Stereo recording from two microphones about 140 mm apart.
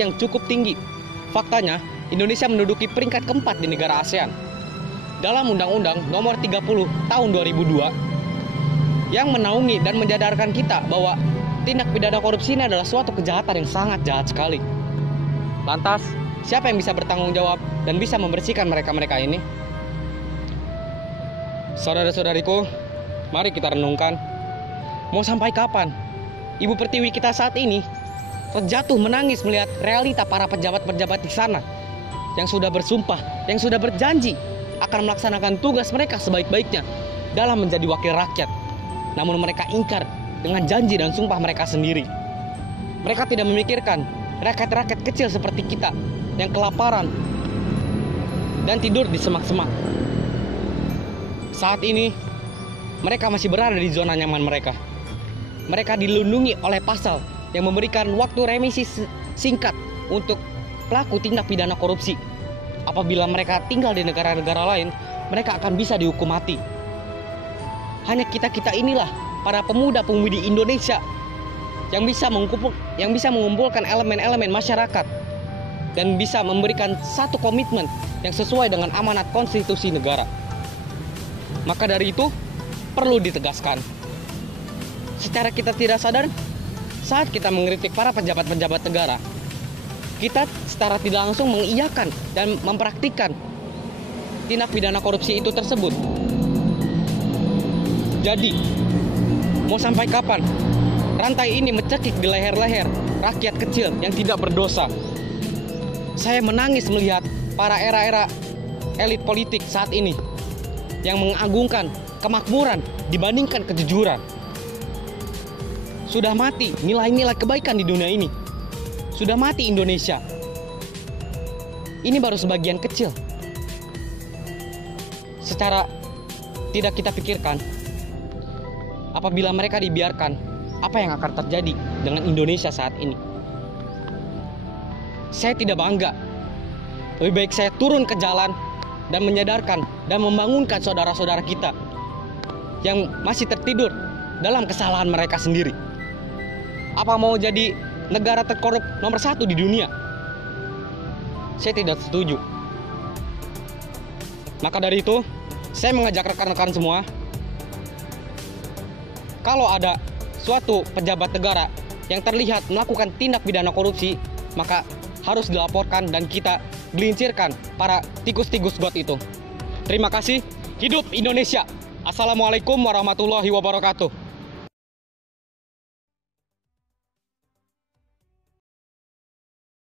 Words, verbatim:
yang cukup tinggi. Faktanya, Indonesia menduduki peringkat keempat di negara ASEAN. Dalam Undang-Undang Nomor tiga puluh Tahun dua ribu dua yang menaungi dan menjadarkan kita bahwa tindak pidana korupsi ini adalah suatu kejahatan yang sangat jahat sekali. Lantas, siapa yang bisa bertanggung jawab dan bisa membersihkan mereka-mereka ini? Saudara-saudariku, mari kita renungkan. Mau sampai kapan Ibu Pertiwi kita saat ini terjatuh menangis melihat realita para pejabat-pejabat di sana yang sudah bersumpah, yang sudah berjanji akan melaksanakan tugas mereka sebaik-baiknya dalam menjadi wakil rakyat. Namun mereka ingkar dengan janji dan sumpah mereka sendiri. Mereka tidak memikirkan rakyat-rakyat kecil seperti kita yang kelaparan dan tidur di semak-semak. Saat ini mereka masih berada di zona nyaman mereka. Mereka dilindungi oleh pasal yang memberikan waktu remisi singkat untuk pelaku tindak pidana korupsi. Apabila mereka tinggal di negara-negara lain, mereka akan bisa dihukum mati. Hanya kita-kita inilah para pemuda-pemudi Indonesia yang bisa mengumpul, yang bisa mengumpulkan elemen-elemen masyarakat dan bisa memberikan satu komitmen yang sesuai dengan amanat konstitusi negara. Maka dari itu perlu ditegaskan, secara kita tidak sadar, saat kita mengkritik para pejabat-pejabat negara, kita secara tidak langsung mengiyakan dan mempraktikkan tindak pidana korupsi itu tersebut. Jadi, mau sampai kapan rantai ini mencekik di leher-leher rakyat kecil yang tidak berdosa? Saya menangis melihat para era-era elit politik saat ini yang mengagungkan kemakmuran dibandingkan kejujuran. Sudah mati nilai-nilai kebaikan di dunia ini. Sudah mati Indonesia. Ini baru sebagian kecil. Secara tidak kita pikirkan, apabila mereka dibiarkan, apa yang akan terjadi dengan Indonesia saat ini? Saya tidak bangga. Lebih baik saya turun ke jalan dan menyadarkan dan membangunkan saudara-saudara kita yang masih tertidur dalam kesalahan mereka sendiri. Apa mau jadi negara terkorup nomor satu di dunia? Saya tidak setuju. Maka dari itu, saya mengajak rekan-rekan semua, kalau ada suatu pejabat negara yang terlihat melakukan tindak pidana korupsi, maka harus dilaporkan dan kita gelincirkan para tikus-tikus got itu. Terima kasih. Hidup Indonesia. Assalamualaikum warahmatullahi wabarakatuh.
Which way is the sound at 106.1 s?
65° right (ahead or behind).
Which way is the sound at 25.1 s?
80° right.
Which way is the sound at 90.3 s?
45° right (ahead or behind).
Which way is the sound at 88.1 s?
75° right (ahead or behind).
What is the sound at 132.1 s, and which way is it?
Speech, 50° right (ahead or behind).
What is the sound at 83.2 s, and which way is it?
Speech, 60° right (ahead or behind).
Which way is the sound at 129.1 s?
75° right (ahead or behind).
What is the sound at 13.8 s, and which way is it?
Speech, 55° right (ahead or behind).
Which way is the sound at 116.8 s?
90° right.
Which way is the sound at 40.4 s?
65° right (ahead or behind).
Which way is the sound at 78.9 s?
60° right (ahead or behind).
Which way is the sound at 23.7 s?
55° right (ahead or behind).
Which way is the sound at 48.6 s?
55° right (ahead or behind).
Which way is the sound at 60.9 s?
65° right (ahead or behind).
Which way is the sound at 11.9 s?
45° right (ahead or behind).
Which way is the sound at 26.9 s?
55° right (ahead or behind).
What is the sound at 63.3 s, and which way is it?
Speech, 60° right (ahead or behind).